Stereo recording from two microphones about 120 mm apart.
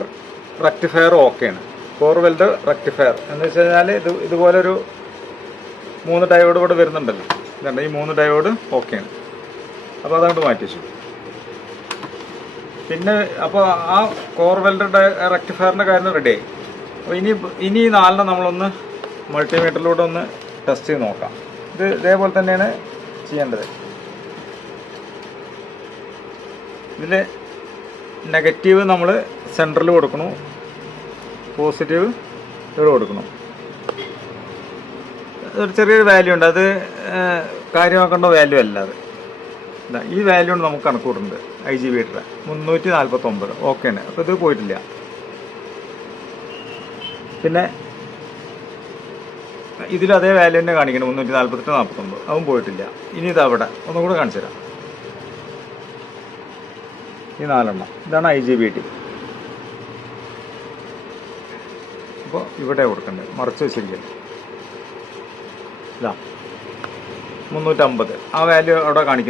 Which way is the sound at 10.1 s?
5° right (ahead or behind).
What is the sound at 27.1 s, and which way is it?
Speech, centre (ahead or behind).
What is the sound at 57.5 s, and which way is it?
Speech, 5° right (ahead or behind).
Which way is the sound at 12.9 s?
15° right (ahead or behind).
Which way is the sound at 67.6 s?
15° left (ahead or behind).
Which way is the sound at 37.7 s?
20° left (ahead or behind).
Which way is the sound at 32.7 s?
35° right (ahead or behind).